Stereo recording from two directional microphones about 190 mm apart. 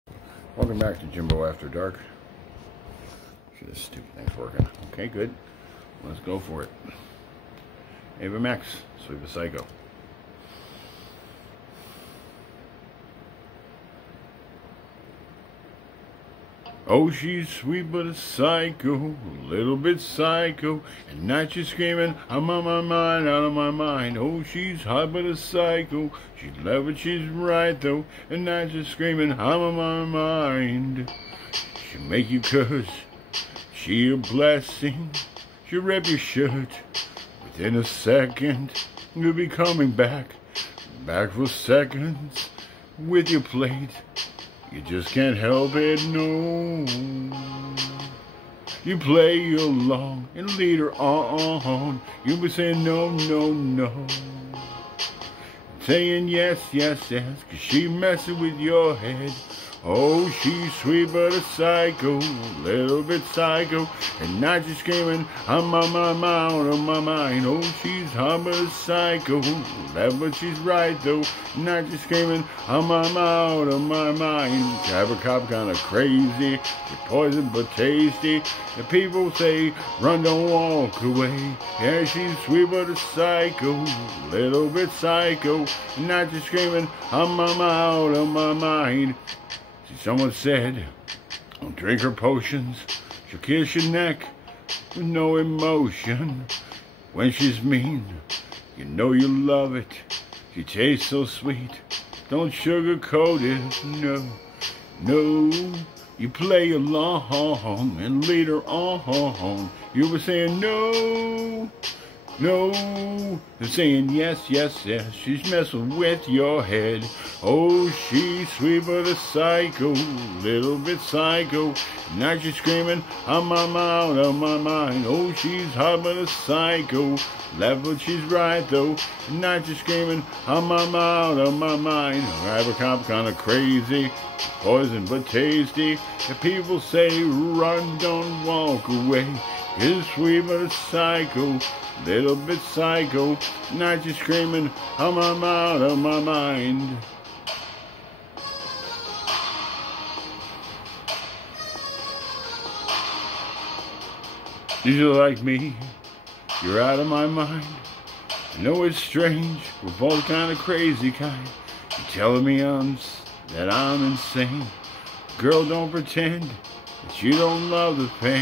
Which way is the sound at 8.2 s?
5° right (ahead or behind).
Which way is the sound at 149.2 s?
40° left (ahead or behind).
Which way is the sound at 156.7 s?
5° right (ahead or behind).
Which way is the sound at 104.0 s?
5° right (ahead or behind).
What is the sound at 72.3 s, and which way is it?
Speech, 5° right (ahead or behind).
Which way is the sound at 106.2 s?
5° right (ahead or behind).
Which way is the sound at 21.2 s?
5° right (ahead or behind).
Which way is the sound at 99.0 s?
5° right (ahead or behind).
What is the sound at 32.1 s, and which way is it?
Speech, 5° right (ahead or behind).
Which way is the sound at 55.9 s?
5° right (ahead or behind).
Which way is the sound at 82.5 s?
5° right (ahead or behind).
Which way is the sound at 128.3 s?
5° right (ahead or behind).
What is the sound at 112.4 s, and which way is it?
A man's voice, 5° right (ahead or behind).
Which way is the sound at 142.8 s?
5° right (ahead or behind).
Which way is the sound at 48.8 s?
Centre (ahead or behind).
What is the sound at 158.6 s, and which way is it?
Speech, centre (ahead or behind).